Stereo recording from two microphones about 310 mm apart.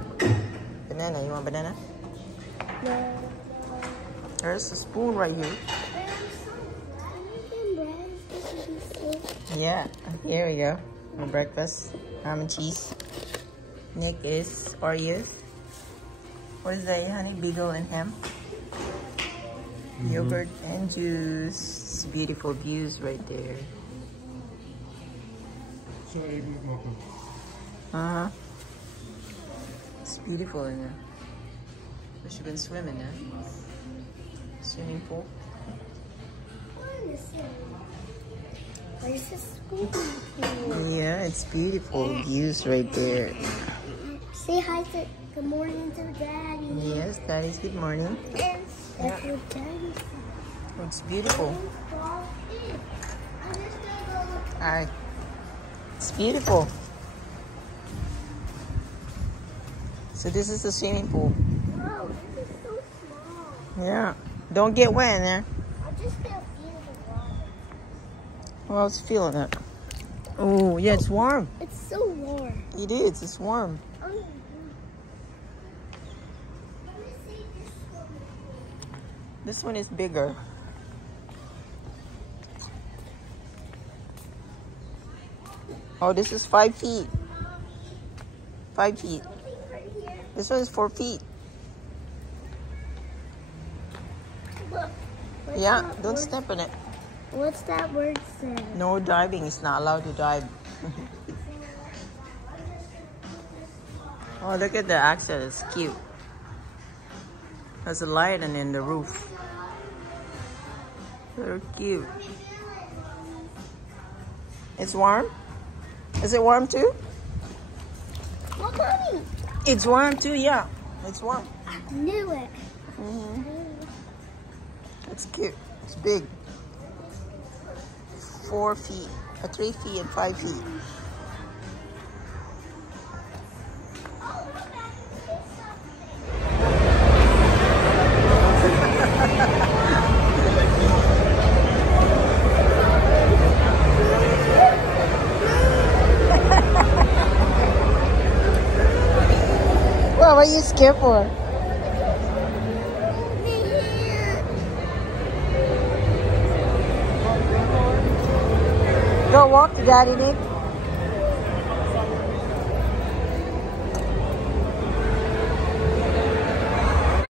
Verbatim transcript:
Banana, you want banana? No. There's a spoon right here. Yeah, here we go. My breakfast, ham and cheese. Nick is Oreos. What is that, honey? Bagel and ham. Mm-hmm. Yogurt and juice. Beautiful views right there. Uh huh. It's beautiful in there. Wish you can swim in there. Swimming pool. Yeah, it's beautiful views right there. Say hi to good morning to Daddy. Yes, Daddy's good morning. And that's yeah. what Daddy said. It's beautiful. Alright. It's beautiful. So this is the swimming pool. Wow, this is so small. Yeah. Don't get wet in there. I just can't feel the water. Well, it's feeling it. Oh, yeah, it's warm. It's so warm. It is. It's warm. Oh, yeah. Let me see this one. This one is bigger. Oh, this is five feet. Five feet. This one is four feet. Look, yeah, don't word? step in it. What's that word say? No diving. It's not allowed to dive. Oh, look at the accent. It's cute. There's a lion in the roof. They're cute. It's warm? Is it warm too? Look, honey. It's warm too, yeah. It's warm. I knew it. Mm-hmm. It's cute. It's big. Four feet, or three feet and five feet. Well, what are you scared for? Go walk to Daddy, Nick.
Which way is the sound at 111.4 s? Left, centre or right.
Centre.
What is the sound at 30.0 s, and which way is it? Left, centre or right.
Speech, centre.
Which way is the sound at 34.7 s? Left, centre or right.
Centre.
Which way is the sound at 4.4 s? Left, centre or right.
Centre.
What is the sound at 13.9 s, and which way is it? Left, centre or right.
Speech, centre.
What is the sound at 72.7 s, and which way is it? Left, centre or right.
Speech, centre.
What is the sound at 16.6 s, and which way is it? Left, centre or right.
Speech, centre.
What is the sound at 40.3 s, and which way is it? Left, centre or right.
Speech, centre.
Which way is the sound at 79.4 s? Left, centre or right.
Centre.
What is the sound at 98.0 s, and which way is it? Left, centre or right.
Speech, left.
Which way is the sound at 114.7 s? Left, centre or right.
Centre.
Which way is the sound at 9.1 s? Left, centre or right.
Centre.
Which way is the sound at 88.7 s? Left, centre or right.
Centre.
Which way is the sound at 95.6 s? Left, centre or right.
Centre.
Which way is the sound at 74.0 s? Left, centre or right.
Left.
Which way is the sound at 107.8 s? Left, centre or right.
Centre.